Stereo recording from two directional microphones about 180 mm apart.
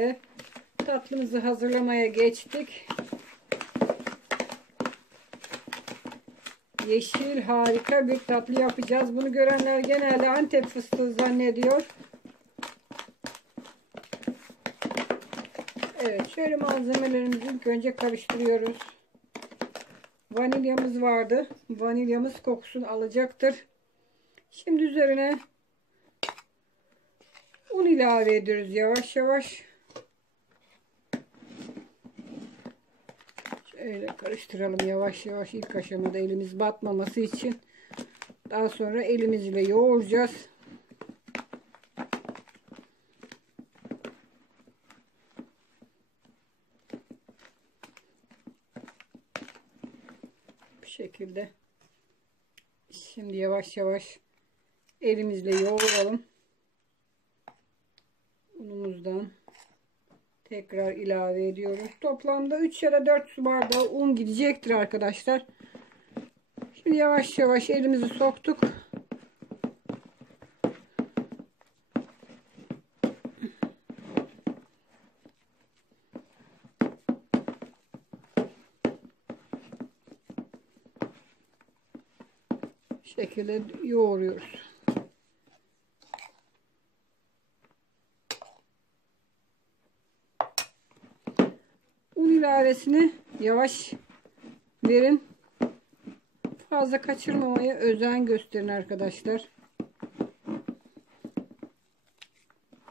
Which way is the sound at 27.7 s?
45° right (ahead or behind).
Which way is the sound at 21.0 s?
55° right (ahead or behind).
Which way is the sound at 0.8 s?
50° right (ahead or behind).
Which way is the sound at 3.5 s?
10° left (ahead or behind).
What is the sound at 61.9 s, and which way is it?
Speech, 55° right (ahead or behind).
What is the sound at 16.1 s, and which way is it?
Speech, 45° right (ahead or behind).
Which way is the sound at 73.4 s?
45° right (ahead or behind).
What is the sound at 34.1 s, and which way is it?
Speech, 50° right (ahead or behind).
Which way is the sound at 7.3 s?
50° right (ahead or behind).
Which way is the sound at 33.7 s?
50° right (ahead or behind).